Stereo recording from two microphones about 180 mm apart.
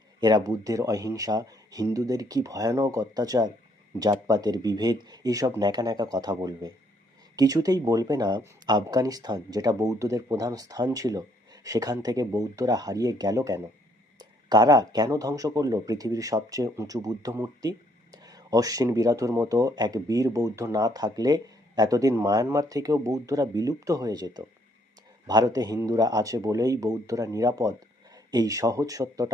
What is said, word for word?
এরা বুদ্ধের অহিংসা, হিন্দুদের কি ভয়ানক অত্যাচার, জাতপাতের বিভেদ, এইসব ন্যাকা ন্যাকা কথা বলবে। কিছুতেই বলবে না আফগানিস্তান, যেটা বৌদ্ধদের প্রধান স্থান ছিল, সেখান থেকে বৌদ্ধরা হারিয়ে গেল কেন? কারা কেন ধ্বংস করলো পৃথিবীর সবচেয়ে উঁচু বুদ্ধ মূর্তি? অশ্বিন বিরাতুর মতো এক বীর বৌদ্ধ না থাকলে এতদিন মায়ানমার থেকেও বৌদ্ধরা বিলুপ্ত হয়ে যেত। ভারতে হিন্দুরা আছে বলেই বৌদ্ধরা নিরাপদ, এই সহজ সত্যটা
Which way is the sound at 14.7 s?
20° right (ahead or behind).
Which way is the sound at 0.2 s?
20° right (ahead or behind).